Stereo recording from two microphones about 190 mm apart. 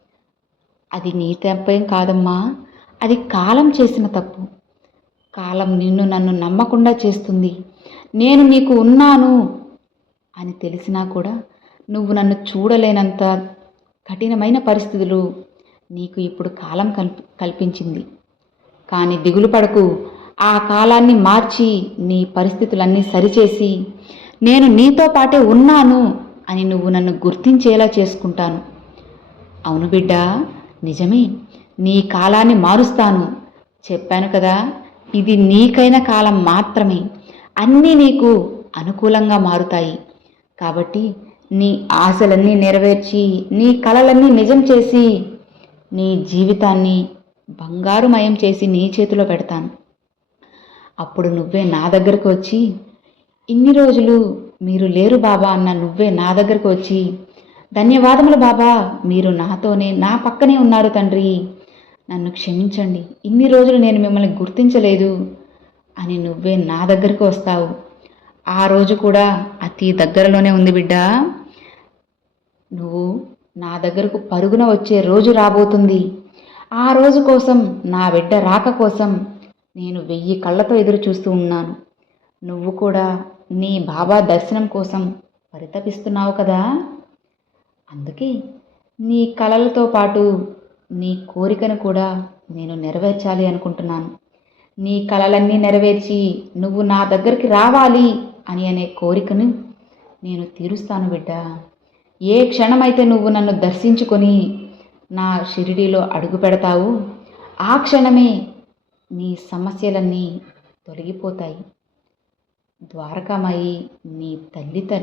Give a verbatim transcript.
అది నీ తప్పేం కాదమ్మా, అది కాలం చేసిన తప్పు. కాలం నిన్ను నన్ను నమ్మకుండా చేస్తుంది. నేను నీకు ఉన్నాను అని తెలిసినా కూడా నువ్వు నన్ను చూడలేనంత కఠినమైన పరిస్థితులు నీకు ఇప్పుడు కాలం కల్పి కల్పించింది కానీ దిగులు పడకు. ఆ కాలాన్ని మార్చి నీ పరిస్థితులన్నీ సరిచేసి నేను నీతో పాటే ఉన్నాను అని నువ్వు నన్ను గుర్తించేలా చేసుకుంటాను. అవును బిడ్డ, నిజమే, నీ కాలాన్ని మారుస్తాను. చెప్పాను కదా, ఇది నీకైన కాలం మాత్రమే. అన్నీ నీకు అనుకూలంగా మారుతాయి. కాబట్టి నీ ఆశలన్నీ నెరవేర్చి నీ కలలన్నీ నిజం చేసి నీ జీవితాన్ని బంగారుమయం చేసి నీ చేతిలో పెడతాను. అప్పుడు నువ్వే నా దగ్గరకు వచ్చి, ఇన్ని రోజులు మీరు లేరు బాబా అన్న నువ్వే నా దగ్గరకు వచ్చి, ధన్యవాదములు బాబా, మీరు నాతోనే నా పక్కనే ఉన్నారు తండ్రి, నన్ను క్షమించండి, ఇన్ని రోజులు నేను మిమ్మల్ని గుర్తించలేదు అని నువ్వే నా దగ్గరకు వస్తావు. ఆ రోజు కూడా అతి దగ్గరలోనే ఉంది బిడ్డ. నువ్వు నా దగ్గరకు పరుగున వచ్చే రోజు రాబోతుంది. ఆ రోజు కోసం, నా బిడ్డ రాక కోసం నేను వెయ్యి కళ్ళతో ఎదురు చూస్తూ ఉన్నాను. నువ్వు కూడా నీ బాబా దర్శనం కోసం పరితపిస్తున్నావు కదా. అందుకే నీ కలలతో పాటు నీ కోరికను కూడా నేను నెరవేర్చాలి అనుకుంటున్నాను. నీ కలలన్నీ నెరవేర్చి నువ్వు నా దగ్గరికి రావాలి అని అనే కోరికను నేను తీరుస్తాను బిడ్డ. ఏ క్షణమైతే నువ్వు నన్ను దర్శించుకొని నా షిరిడీలో అడుగు పెడతావు, ఆ క్షణమే నీ సమస్యలన్నీ తొలగిపోతాయి. ద్వారకామాయి నీ తల్లి తల్లి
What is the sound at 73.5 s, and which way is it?
A woman's voice, 30° left (ahead or behind).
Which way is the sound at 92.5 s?
30° left (ahead or behind).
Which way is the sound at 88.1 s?
30° left (ahead or behind).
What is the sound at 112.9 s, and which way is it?
A woman's voice, 30° left (ahead or behind).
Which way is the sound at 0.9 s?
35° left (ahead or behind).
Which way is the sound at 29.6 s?
35° left (ahead or behind).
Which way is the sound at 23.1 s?
30° left (ahead or behind).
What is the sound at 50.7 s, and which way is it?
A woman's voice, 35° left (ahead or behind).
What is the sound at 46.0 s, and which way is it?
A woman's voice, 30° left (ahead or behind).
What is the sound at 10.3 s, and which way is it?
A woman's voice, 30° left (ahead or behind).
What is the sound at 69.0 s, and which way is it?
Speech, 35° left (ahead or behind).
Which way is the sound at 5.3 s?
35° left (ahead or behind).